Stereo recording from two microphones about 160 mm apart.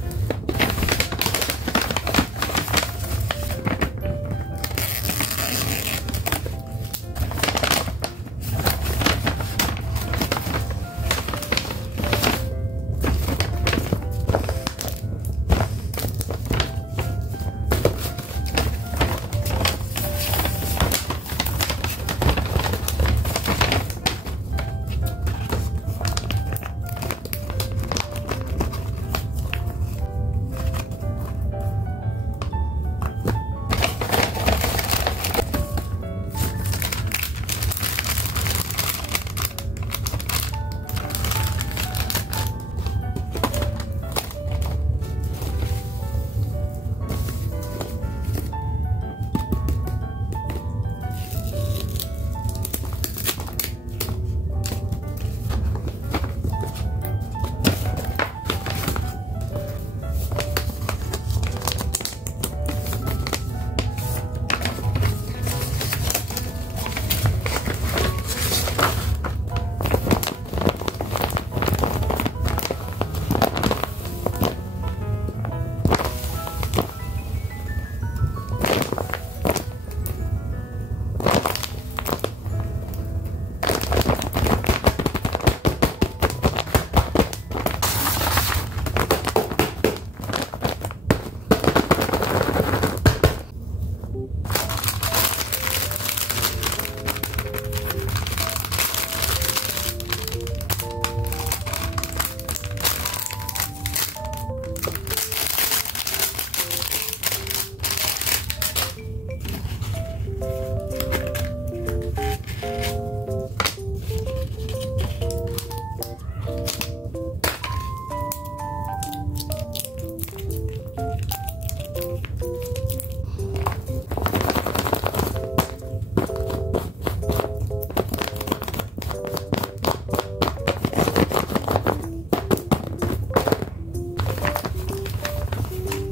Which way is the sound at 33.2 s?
25° left (ahead or behind).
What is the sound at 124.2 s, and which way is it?
Music, 40° left (ahead or behind).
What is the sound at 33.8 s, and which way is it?
Crumpling, 55° left (ahead or behind).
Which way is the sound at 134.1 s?
35° left (ahead or behind).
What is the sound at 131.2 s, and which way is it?
Music, 35° left (ahead or behind).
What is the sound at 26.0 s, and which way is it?
Music, 50° left (ahead or behind).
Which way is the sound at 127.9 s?
45° left (ahead or behind).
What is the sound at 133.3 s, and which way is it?
Music, 20° left (ahead or behind).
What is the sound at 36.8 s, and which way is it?
Crumpling, 60° left (ahead or behind).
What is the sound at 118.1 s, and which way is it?
Music, centre (ahead or behind).